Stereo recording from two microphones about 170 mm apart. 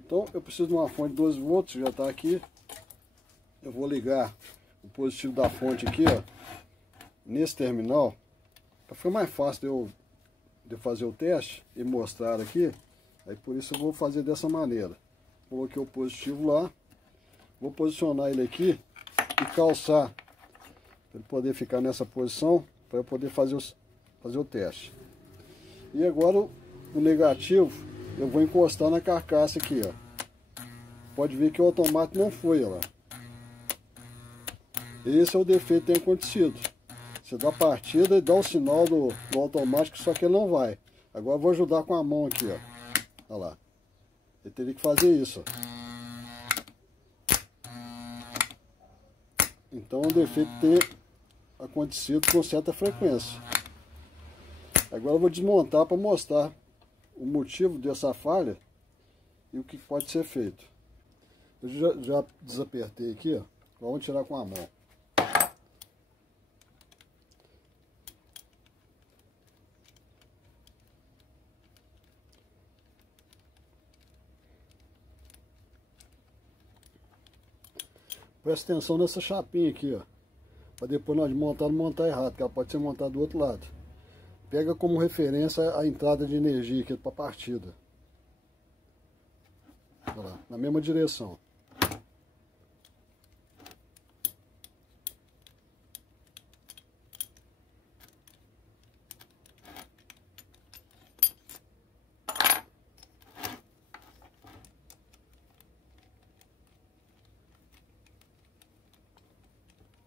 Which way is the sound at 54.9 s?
10° right (ahead or behind).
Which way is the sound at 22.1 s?
5° left (ahead or behind).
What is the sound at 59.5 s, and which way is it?
Speech, 5° right (ahead or behind).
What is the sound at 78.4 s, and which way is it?
Speech, 15° right (ahead or behind).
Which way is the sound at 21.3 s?
5° left (ahead or behind).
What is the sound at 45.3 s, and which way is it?
Electric shaver, 15° right (ahead or behind).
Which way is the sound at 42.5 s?
10° right (ahead or behind).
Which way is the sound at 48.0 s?
10° right (ahead or behind).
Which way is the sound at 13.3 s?
25° left (ahead or behind).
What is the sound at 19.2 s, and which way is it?
Cutlery, 15° left (ahead or behind).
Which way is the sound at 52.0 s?
5° right (ahead or behind).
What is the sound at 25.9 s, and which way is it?
Speech, 5° right (ahead or behind).